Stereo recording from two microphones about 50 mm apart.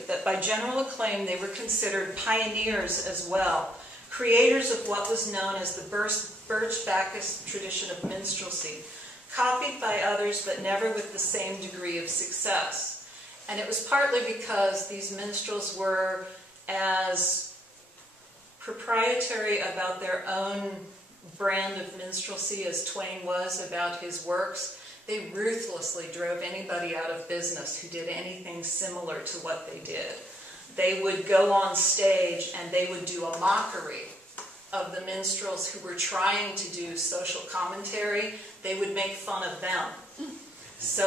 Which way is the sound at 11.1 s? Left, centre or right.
Right.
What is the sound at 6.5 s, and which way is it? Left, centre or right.
A woman's voice, right.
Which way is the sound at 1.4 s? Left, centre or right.
Centre.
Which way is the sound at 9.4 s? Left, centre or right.
Right.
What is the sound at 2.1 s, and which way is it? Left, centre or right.
A woman's voice, right.